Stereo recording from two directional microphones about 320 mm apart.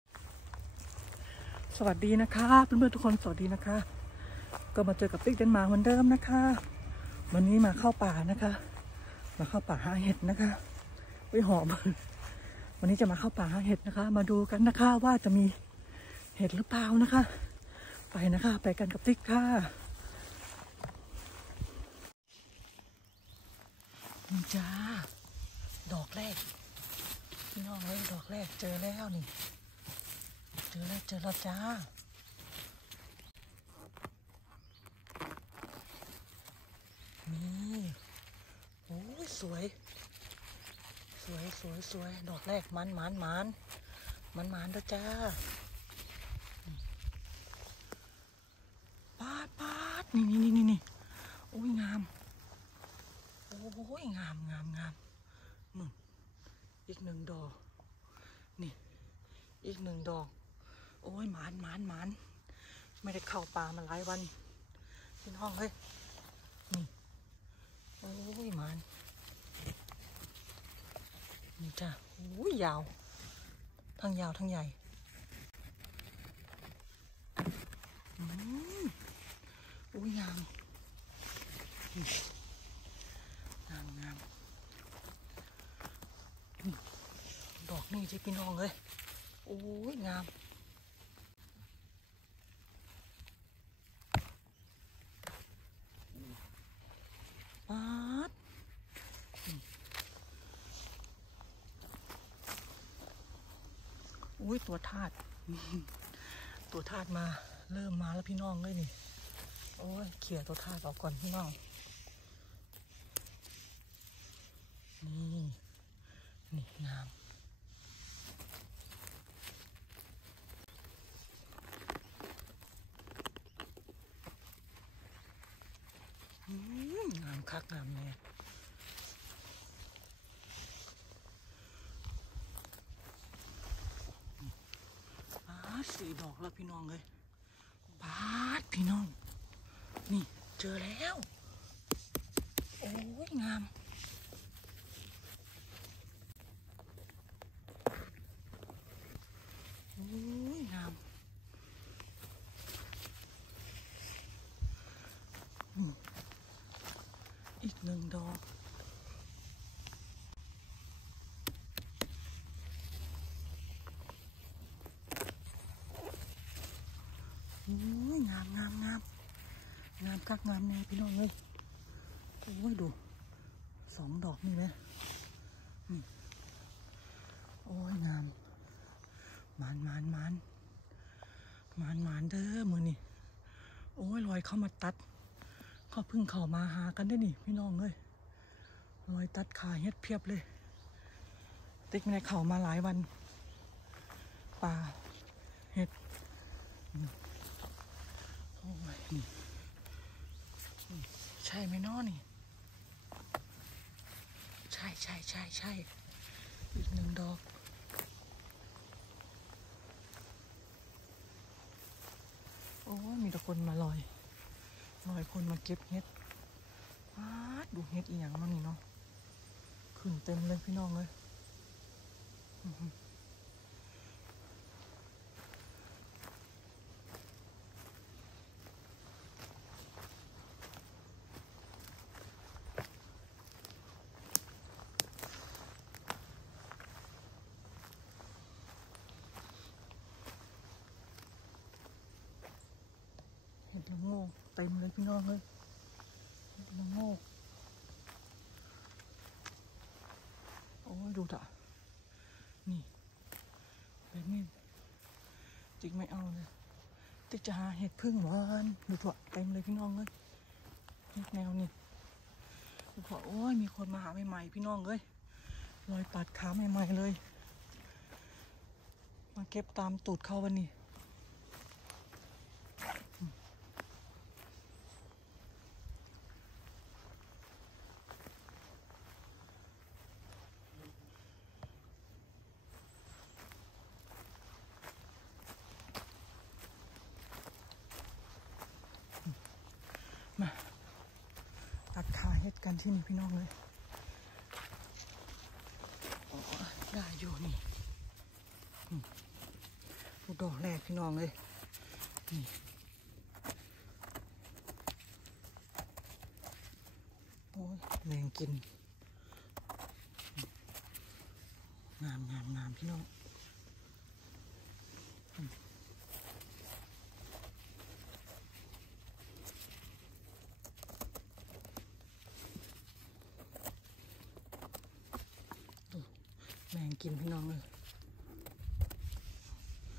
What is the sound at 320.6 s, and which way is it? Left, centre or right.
Typing, centre.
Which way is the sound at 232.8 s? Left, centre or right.
Centre.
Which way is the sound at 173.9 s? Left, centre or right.
Centre.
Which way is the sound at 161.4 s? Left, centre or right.
Centre.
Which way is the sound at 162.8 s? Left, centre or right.
Centre.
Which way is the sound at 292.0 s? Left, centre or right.
Centre.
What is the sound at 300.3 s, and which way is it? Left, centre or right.
Speech, centre.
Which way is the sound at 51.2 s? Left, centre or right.
Centre.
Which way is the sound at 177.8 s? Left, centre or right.
Centre.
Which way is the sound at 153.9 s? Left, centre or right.
Left.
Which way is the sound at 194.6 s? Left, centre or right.
Centre.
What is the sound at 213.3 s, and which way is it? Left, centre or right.
Speech, centre.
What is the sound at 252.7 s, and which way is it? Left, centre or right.
Speech, centre.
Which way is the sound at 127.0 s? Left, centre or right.
Centre.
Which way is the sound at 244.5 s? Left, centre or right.
Centre.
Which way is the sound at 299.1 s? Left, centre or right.
Centre.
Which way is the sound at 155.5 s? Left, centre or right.
Centre.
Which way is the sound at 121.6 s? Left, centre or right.
Centre.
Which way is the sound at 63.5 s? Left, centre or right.
Centre.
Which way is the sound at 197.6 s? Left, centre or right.
Centre.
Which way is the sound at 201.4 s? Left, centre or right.
Centre.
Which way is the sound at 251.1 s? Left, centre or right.
Centre.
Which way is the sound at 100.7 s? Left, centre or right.
Centre.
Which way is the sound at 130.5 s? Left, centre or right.
Centre.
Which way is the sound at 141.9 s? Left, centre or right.
Centre.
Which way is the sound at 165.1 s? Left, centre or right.
Centre.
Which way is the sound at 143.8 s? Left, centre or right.
Left.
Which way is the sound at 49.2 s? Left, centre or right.
Centre.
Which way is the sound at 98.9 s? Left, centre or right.
Centre.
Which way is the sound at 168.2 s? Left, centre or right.
Centre.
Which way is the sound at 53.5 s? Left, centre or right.
Centre.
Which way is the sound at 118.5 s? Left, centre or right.
Centre.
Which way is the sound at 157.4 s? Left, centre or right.
Centre.